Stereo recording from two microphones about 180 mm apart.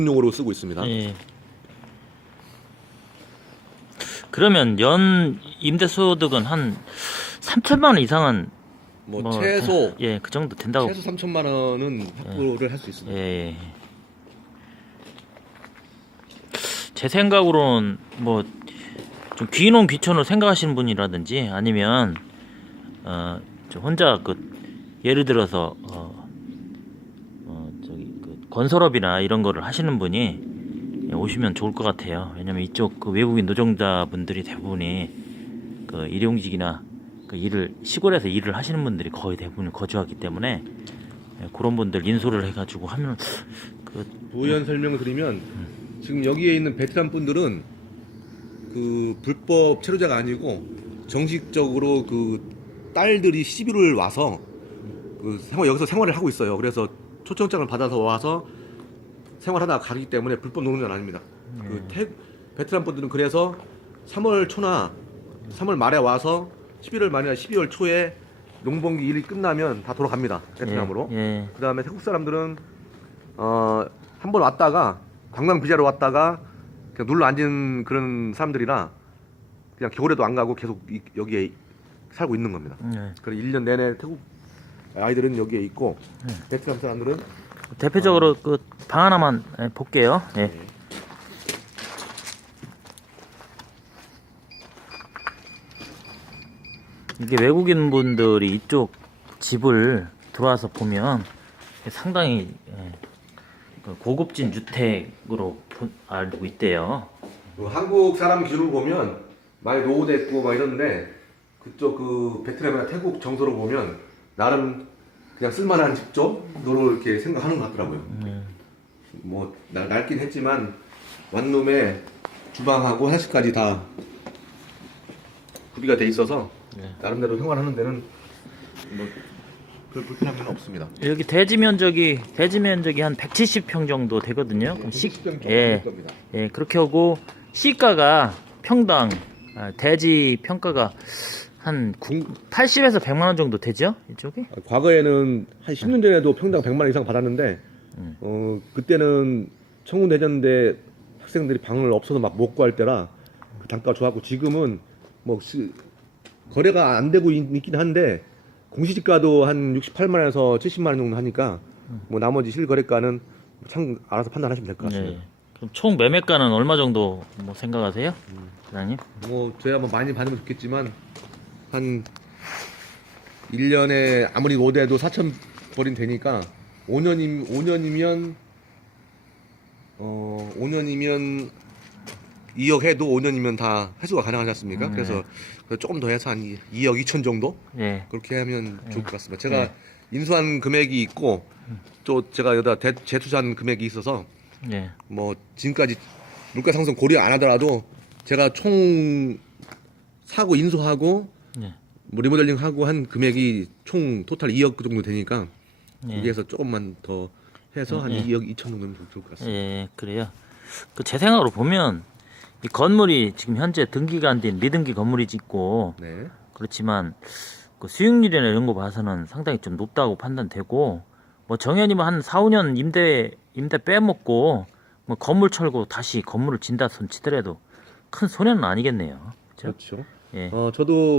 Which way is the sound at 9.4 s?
60° right (ahead or behind).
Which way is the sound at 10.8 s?
60° right (ahead or behind).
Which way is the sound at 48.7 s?
65° left (ahead or behind).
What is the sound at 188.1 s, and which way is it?
A man's voice, 55° right (ahead or behind).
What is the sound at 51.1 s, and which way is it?
A man's voice, 70° left (ahead or behind).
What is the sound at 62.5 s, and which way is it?
Speech, 25° left (ahead or behind).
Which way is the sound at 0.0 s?
40° right (ahead or behind).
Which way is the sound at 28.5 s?
25° right (ahead or behind).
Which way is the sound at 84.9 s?
45° left (ahead or behind).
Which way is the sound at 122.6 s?
45° left (ahead or behind).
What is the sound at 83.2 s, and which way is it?
A man's voice, 15° left (ahead or behind).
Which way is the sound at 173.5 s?
65° right (ahead or behind).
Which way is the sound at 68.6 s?
15° left (ahead or behind).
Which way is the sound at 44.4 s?
55° left (ahead or behind).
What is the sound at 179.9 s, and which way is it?
Speech, 55° right (ahead or behind).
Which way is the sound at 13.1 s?
Centre (ahead or behind).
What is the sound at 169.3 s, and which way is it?
Speech, 70° right (ahead or behind).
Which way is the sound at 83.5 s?
25° left (ahead or behind).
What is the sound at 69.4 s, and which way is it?
A man's voice, 15° left (ahead or behind).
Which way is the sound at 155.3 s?
50° right (ahead or behind).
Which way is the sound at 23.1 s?
5° right (ahead or behind).